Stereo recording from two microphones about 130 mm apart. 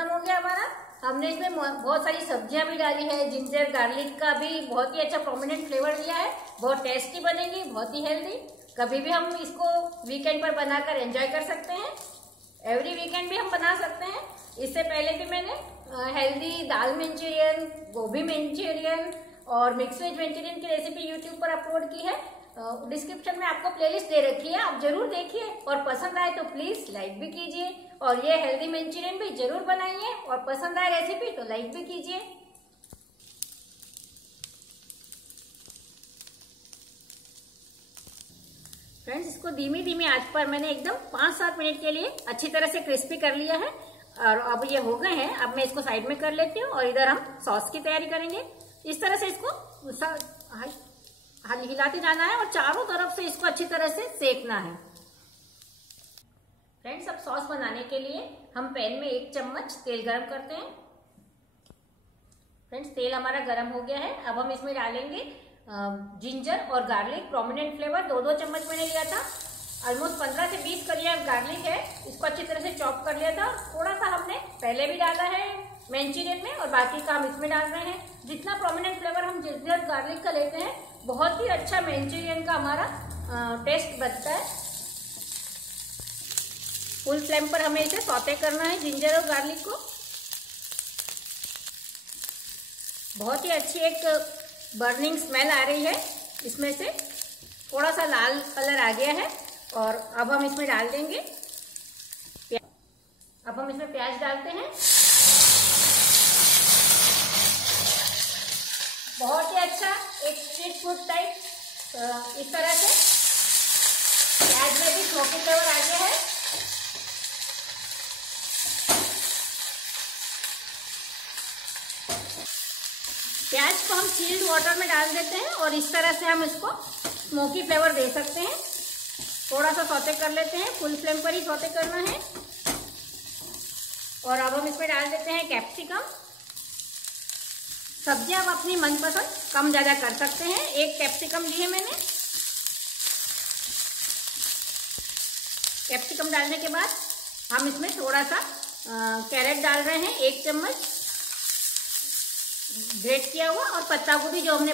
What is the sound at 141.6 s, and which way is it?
Frying, 15° right (ahead or behind).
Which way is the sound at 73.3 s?
15° right (ahead or behind).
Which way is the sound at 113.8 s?
Centre (ahead or behind).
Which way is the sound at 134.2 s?
Centre (ahead or behind).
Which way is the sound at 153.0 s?
5° right (ahead or behind).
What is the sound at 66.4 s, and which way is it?
A woman's voice, 5° right (ahead or behind).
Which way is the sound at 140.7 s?
Centre (ahead or behind).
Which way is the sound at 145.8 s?
10° right (ahead or behind).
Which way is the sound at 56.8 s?
5° right (ahead or behind).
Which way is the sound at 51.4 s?
15° right (ahead or behind).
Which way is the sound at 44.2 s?
15° right (ahead or behind).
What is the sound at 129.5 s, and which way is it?
Frying, 15° right (ahead or behind).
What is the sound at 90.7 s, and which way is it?
Frying, 25° right (ahead or behind).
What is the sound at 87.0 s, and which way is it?
A woman's voice, 10° right (ahead or behind).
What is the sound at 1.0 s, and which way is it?
A woman's voice, centre (ahead or behind).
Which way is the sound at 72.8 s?
Centre (ahead or behind).